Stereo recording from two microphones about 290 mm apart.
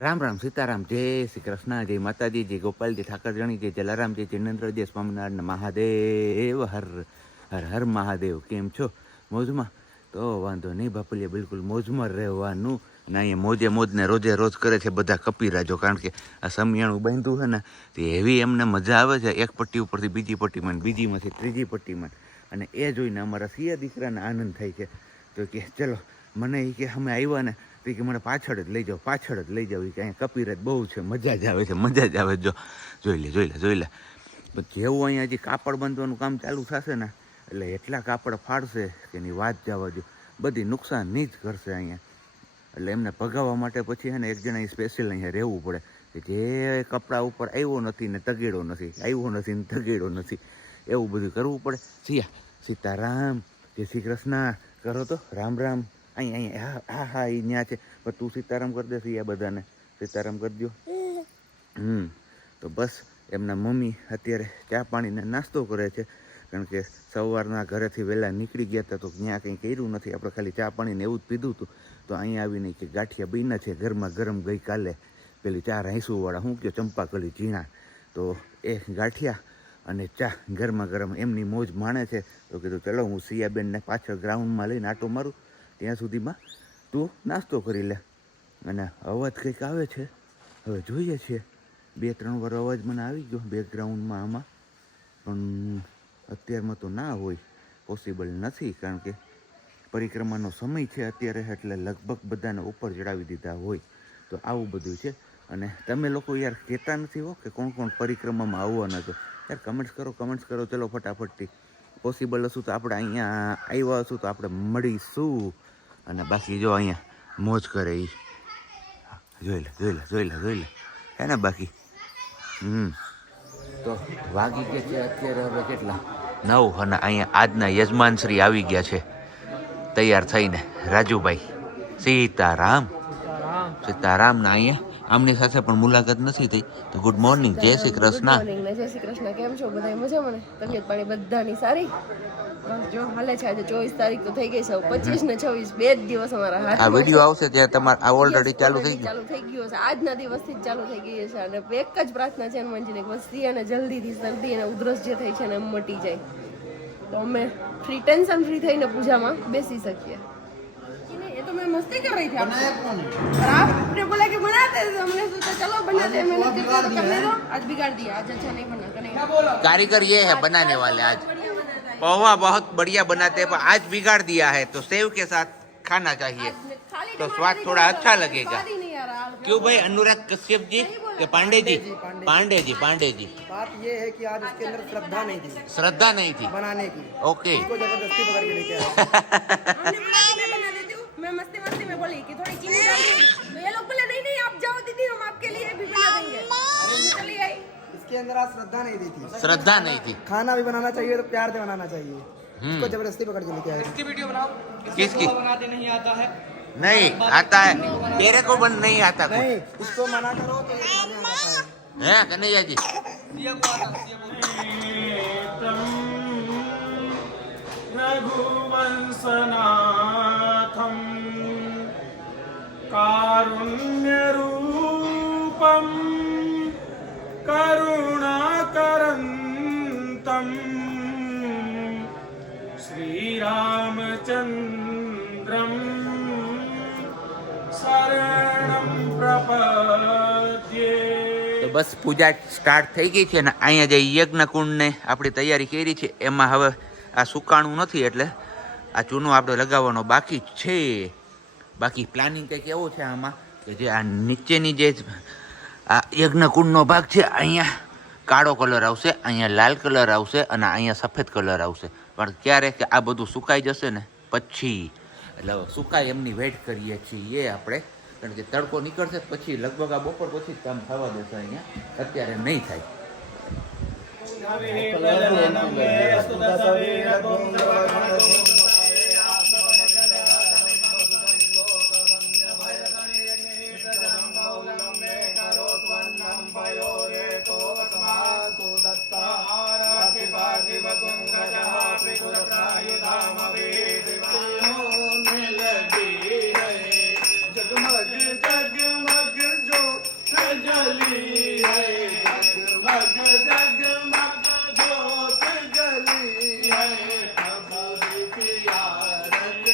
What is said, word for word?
રામ રામ સીતારામ, જય શ્રી કૃષ્ણ, જય માતાજી, જય ગોપાલજી, ઠાકરજણી, જય જલારામજી, જિનેન્દ્ર, જય સ્વામિનારાયણ, મહાદેવ હર હર હર મહાદેવ. કેમ છો? મોજમાં? તો વાંધો નહીં બાપુલિયા, બિલકુલ મોજમાં રહેવાનું. ને અહીંયા મોજે મોજને રોજે રોજ કરે છે બધા કપીરાજો, કારણ કે આ સમિયાણું બાંધ્યું છે ને તે એવી એમને મજા આવે છે. એક પટ્ટી ઉપરથી બીજી પટ્ટીમાં, બીજીમાંથી ત્રીજી પટ્ટીમાં, અને એ જોઈને અમારા સિયા દીકરાને આનંદ થાય છે. તો કે ચલો મને એ કે અમે આવ્યા ને તો કે મને પાછળ જ લઈ જાઓ, પાછળ જ લઈ જાઓ, કે અહીંયા કપીરજ બહુ છે, મજા જ આવે છે, મજા જ આવે. જો જોઈ લે જોઈ લે જોઈ લે પણ જેવું અહીંયા હજી કાપડ બાંધવાનું કામ ચાલુ થશે ને એટલે એટલા કાપડ ફાડશે કે એની વાત જવા જો, બધી નુકસાનની જ કરશે અહીંયા. એટલે એમને ભગાવવા માટે પછી છે ને એક જણા સ્પેશિયલ અહીંયા રહેવું પડે કે જે કપડા ઉપર આવ્યો નથી ને તગેડો નથી, આવ્યો નથી ને તગેડો નથી, એવું બધું કરવું પડે. સિયા સીતારામ, જય શ્રી કૃષ્ણ કરો તો, રામ રામ. અહીં અહીંયા હા હા હા એ ત્યાં છે, પણ તું સીતારામ કરી દે સિયા, બધાને સીતારામ કરી દો. હમ તો બસ એમના મમ્મી અત્યારે ચા પાણીને નાસ્તો કરે છે, કારણ કે સવારના ઘરેથી વહેલા નીકળી ગયા હતા તો ત્યાં કંઈ કર્યું નથી, આપણે ખાલી ચા પાણીને એવું જ પીધું હતું. તો અહીંયા આવીને કે ગાંઠિયા બીના છે ગરમા ગરમ, ગઈકાલે પેલી ચાર આઈસુવાળા શું કહો ચંપાકલી ઝીણા, તો એ ગાંઠિયા અને ચા ગરમા ગરમ એમની મોજ માણે છે. તો કીધું ચલો હું સિયાબેનને પાછળ ગ્રાઉન્ડમાં લઈને આટો મારું, ત્યાં સુધીમાં તું નાસ્તો કરી લે. અને અવાજ કંઈક આવે છે, હવે જોઈએ છીએ. બે ત્રણ વાર અવાજ મને આવી ગયો બેકગ્રાઉન્ડમાં આમાં, પણ અત્યારમાં તો ના હોય, પોસિબલ નથી, કારણ કે પરિક્રમાનો સમય છે અત્યારે, એટલે લગભગ બધાને ઉપર ચડાવી દીધા હોય. તો આવું બધું છે. અને તમે લોકો યાર કહેતા નથી હો કે કોણ કોણ પરિક્રમામાં આવવાના છો, યાર કમેન્ટ્સ કરો, કમેન્ટ્સ કરો ચલો ફટાફટથી. પોસિબલ હશું તો આપણે અહીંયા આવ્યા હશું તો આપણે મળીશું. અને બાકી જો અહીંયા મોજ કરે એ જોઈ લે જોઈ લે જોઈ લે જોઈ લે હે ને બાકી. હમ તો વાગી ગયા છે અત્યારે હવે કેટલા નવ, અને અહીંયા આજના યજમાન શ્રી આવી ગયા છે તૈયાર થઈને, રાજુભાઈ. સીતારામ સીતારામ. ના અહીંયા આમની સાથે પણ મુલાકાત નથી થઈ. તો ગુડ મોર્નિંગ, જય શ્રી કૃષ્ણ. જય શ્રી કૃષ્ણ. કેમ છો બધા? મજામાં ને? તબિયત પાણી બધાની સારી? બસ જો હાલે છે. આજે ચોવીસ તારીખ તો થઈ ગઈ છે, પચીસ ને છવ્વીસ બે જ દિવસ અમારા હાથ. આ વિડિયો આવશે ત્યાં તમારે આ ઓલરેડી ચાલુ થઈ ગયું ચાલુ થઈ ગયું છે, આજના દિવસથી જ ચાલુ થઈ ગઈ છે. અને એક જ પ્રાર્થના છે હનુમાનજીને, વસ્તી અને જલ્દીથી શરદી અને ઉધરસ જે થઈ છે ને એમ મટી જાય, તો અમે ફ્રી ટેન્શન ફ્રી થઈને પૂજામાં બેસી શકીએ. ये तो मैं मस्ती कर रही थी। बनाया कौन है? और आपने बोला कि बनाते थे, हमने सोचा चलो बनाते हैं, मैंने सोचा तो करने दो। आज बिगाड़ दिया, आज अच्छा नहीं बना तो नहीं। कारीगर ये है बनाने वाले, आज पोहा बहुत बढ़िया बनाते हैं, पर आज बिगाड़ दिया है। तो सेव के साथ खाना चाहिए तो स्वाद थोड़ा अच्छा लगेगा। क्यों भाई अनुराग कश्यप जी के पांडे जी? पांडे जी पांडे जी बात ये है कि आज इसके अंदर श्रद्धा नहीं थी। श्रद्धा नहीं थी बनाने की। ओके, जबरदस्ती पकड़ के लेके आए। मैं मस्ती मस्ती में बोली कि थोड़ी चीनी डाल दो, तो ये लोग बोले नहीं नहीं आप जाओ दीदी, हम आपके लिए भी बना देंगे। चली आई। इसके अंदर आज श्रद्धा नहीं दी थी। श्रद्धा नहीं थी। खाना भी बनाना चाहिए तो प्यार से बनाना चाहिए, इसको जबरदस्ती पकड़ के लेके आए। इसकी वीडियो बनाओ। किसकी? बनाते नहीं आता है। नहीं आता है, तेरे को बन नहीं आता। नहीं, इसको मना करो तो ये खाने आता है। हैं कन्हैया जी? रघुवंशनाथम कारुण्य रूपम करुणाकरंतम श्री रामचंद्रम शरणं प्रपद्ये। तो बस पूजा स्टार्ट થઈ ગઈ છે ને અહીંયા જે યજ્ઞ કુંડને આપણી તૈયારી કરી છે એમાં હવે આ સુકાણું નથી એટલે આ ચૂનો આપણે લગાવવાનો બાકી છે। બાકી પ્લાનિંગ કંઈક એવો છે આમાં કે જે આ નીચેની જે આ યજ્ઞ કુંડનો ભાગ છે અહીંયા કાળો કલર આવશે, અહીંયા લાલ કલર આવશે અને અહીંયા સફેદ કલર આવશે। પણ ક્યારે કે આ બધું સુકાઈ જશે ને પછી, એટલે સુકાય એમની વેઇટ કરીએ છીએ આપણે, કારણ કે તડકો નીકળશે પછી લગભગ આ બપોર પછી કામ થવા દેશે, અહીંયા અત્યારે નહીં થાય।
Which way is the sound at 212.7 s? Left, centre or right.
Centre.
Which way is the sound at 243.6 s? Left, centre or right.
Centre.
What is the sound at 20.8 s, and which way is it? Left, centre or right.
Speech, left.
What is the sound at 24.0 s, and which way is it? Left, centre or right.
Speech, centre.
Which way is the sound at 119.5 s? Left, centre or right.
Centre.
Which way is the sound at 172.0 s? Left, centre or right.
Centre.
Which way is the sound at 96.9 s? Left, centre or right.
Centre.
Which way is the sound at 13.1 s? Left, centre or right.
Left.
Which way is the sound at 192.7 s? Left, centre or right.
Centre.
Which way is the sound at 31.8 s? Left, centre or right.
Centre.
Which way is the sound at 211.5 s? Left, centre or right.
Centre.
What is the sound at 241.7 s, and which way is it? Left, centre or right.
Speech, centre.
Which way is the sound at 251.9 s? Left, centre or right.
Right.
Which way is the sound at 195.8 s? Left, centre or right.
Centre.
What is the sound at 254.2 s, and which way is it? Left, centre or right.
A man's voice, centre.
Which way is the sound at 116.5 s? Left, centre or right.
Centre.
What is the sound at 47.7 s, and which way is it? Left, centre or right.
Speech, centre.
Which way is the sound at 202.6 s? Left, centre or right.
Centre.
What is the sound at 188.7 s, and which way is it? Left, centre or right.
Speech, centre.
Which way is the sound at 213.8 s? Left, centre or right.
Centre.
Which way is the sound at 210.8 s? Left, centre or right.
Right.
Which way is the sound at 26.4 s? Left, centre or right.
Centre.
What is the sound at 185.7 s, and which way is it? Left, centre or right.
Speech, centre.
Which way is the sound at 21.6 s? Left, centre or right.
Centre.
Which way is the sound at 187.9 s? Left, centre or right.
Left.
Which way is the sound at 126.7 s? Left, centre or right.
Centre.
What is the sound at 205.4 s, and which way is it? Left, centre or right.
A man's voice, right.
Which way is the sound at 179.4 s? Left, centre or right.
Right.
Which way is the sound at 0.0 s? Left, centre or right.
Centre.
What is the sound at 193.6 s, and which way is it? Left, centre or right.
A woman's voice, centre.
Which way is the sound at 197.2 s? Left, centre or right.
Centre.